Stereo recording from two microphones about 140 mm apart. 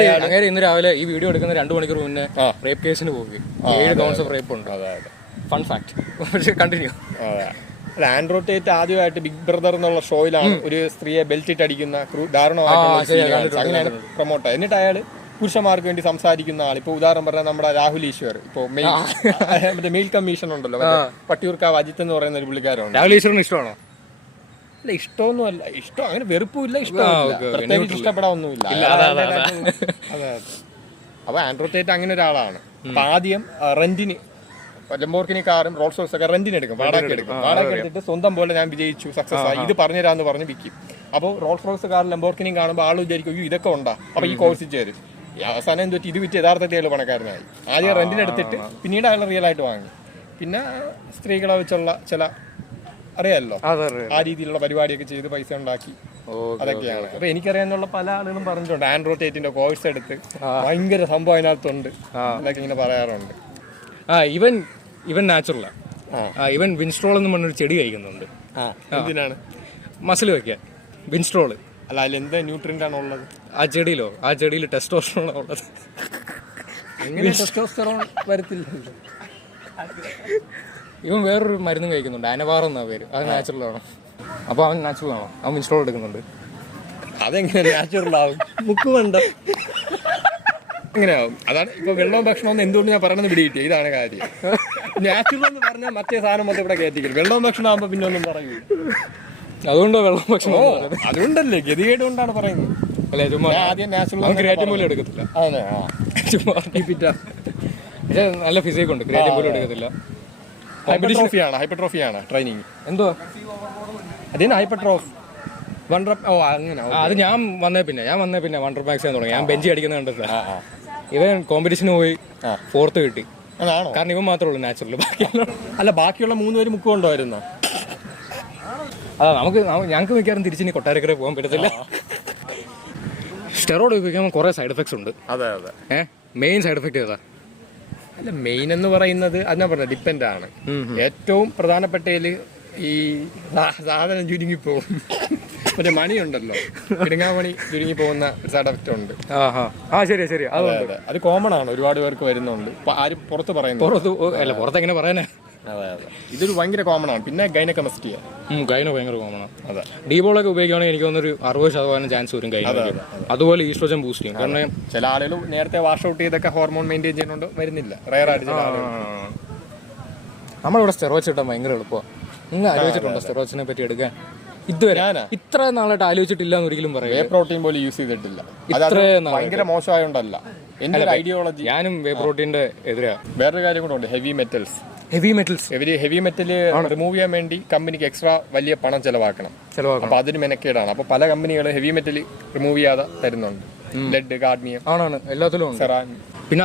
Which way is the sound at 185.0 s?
20° left (ahead or behind).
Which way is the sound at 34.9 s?
35° left (ahead or behind).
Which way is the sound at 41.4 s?
50° left (ahead or behind).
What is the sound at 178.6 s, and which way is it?
A man's voice, 30° left (ahead or behind).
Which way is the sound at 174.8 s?
50° left (ahead or behind).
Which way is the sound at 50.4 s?
75° left (ahead or behind).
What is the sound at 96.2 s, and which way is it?
Speech, 90° left.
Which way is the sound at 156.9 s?
50° left (ahead or behind).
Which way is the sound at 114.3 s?
65° left (ahead or behind).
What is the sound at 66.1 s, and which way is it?
A man's voice, 90° left.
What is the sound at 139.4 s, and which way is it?
Speech, 90° left.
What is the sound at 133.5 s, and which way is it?
Speech, 80° left.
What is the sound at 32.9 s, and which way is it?
Speech, 65° left (ahead or behind).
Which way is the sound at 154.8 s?
65° left (ahead or behind).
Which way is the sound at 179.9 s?
45° left (ahead or behind).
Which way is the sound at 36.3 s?
60° left (ahead or behind).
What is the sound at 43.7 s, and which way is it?
Speech, 60° left (ahead or behind).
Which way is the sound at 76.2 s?
15° left (ahead or behind).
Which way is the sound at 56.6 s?
60° left (ahead or behind).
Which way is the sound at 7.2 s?
65° left (ahead or behind).